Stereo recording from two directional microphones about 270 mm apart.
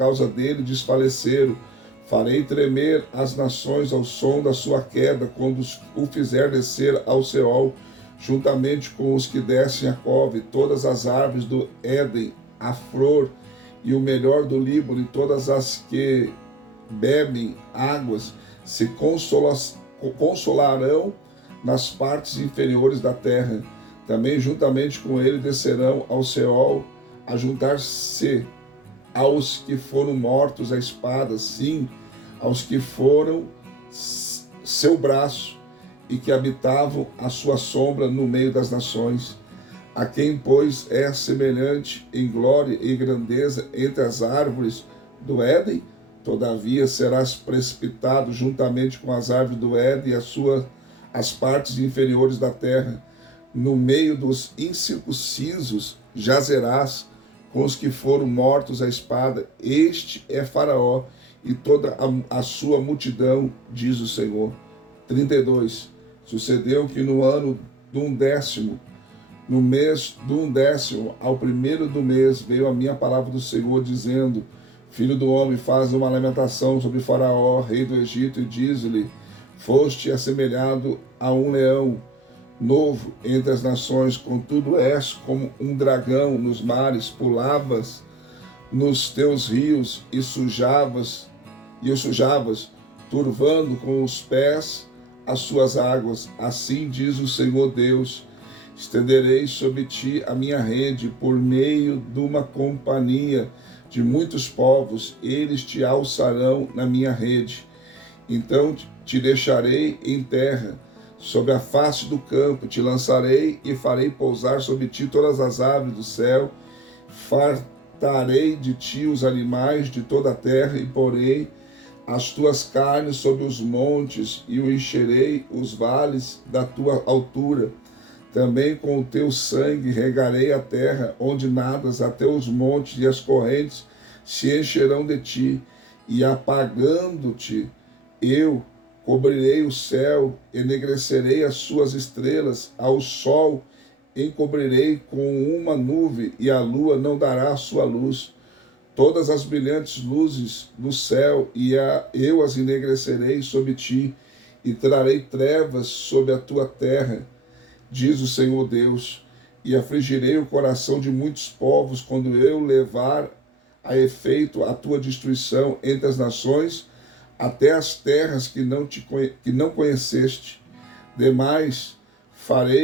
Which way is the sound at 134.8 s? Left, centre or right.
Left.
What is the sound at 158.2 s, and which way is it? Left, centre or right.
Speech, left.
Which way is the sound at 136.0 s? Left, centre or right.
Left.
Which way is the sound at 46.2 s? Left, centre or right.
Left.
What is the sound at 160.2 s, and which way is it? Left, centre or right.
Speech, left.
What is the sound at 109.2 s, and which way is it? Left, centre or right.
Speech, left.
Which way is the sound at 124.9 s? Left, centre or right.
Left.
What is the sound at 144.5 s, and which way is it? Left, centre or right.
Speech, left.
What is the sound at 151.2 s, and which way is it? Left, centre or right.
Speech, left.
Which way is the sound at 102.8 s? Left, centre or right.
Left.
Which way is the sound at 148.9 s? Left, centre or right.
Left.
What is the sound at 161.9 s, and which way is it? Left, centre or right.
Speech, left.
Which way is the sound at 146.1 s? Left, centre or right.
Left.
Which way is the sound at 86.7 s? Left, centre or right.
Left.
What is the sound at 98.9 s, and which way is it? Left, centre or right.
Speech, left.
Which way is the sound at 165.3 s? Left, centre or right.
Left.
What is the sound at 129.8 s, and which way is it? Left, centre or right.
Speech, left.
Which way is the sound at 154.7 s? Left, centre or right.
Left.